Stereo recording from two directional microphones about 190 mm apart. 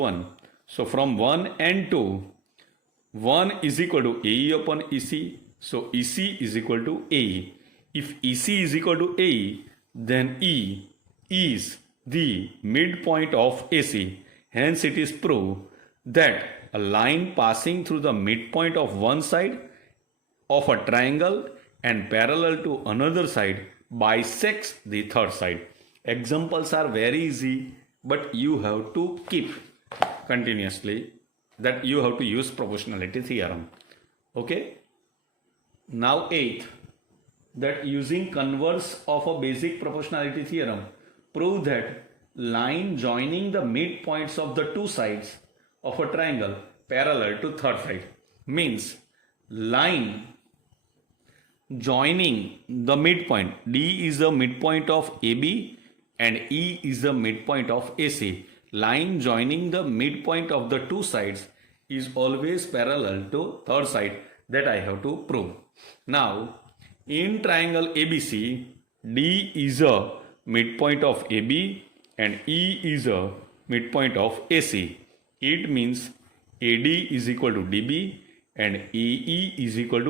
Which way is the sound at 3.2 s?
45° right (ahead or behind).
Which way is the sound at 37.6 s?
50° right (ahead or behind).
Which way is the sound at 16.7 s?
55° right (ahead or behind).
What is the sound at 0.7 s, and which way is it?
Speech, 45° right (ahead or behind).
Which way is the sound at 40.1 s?
55° right (ahead or behind).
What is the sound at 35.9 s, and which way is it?
Speech, 55° right (ahead or behind).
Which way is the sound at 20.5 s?
55° right (ahead or behind).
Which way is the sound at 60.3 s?
55° right (ahead or behind).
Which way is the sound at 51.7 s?
60° right (ahead or behind).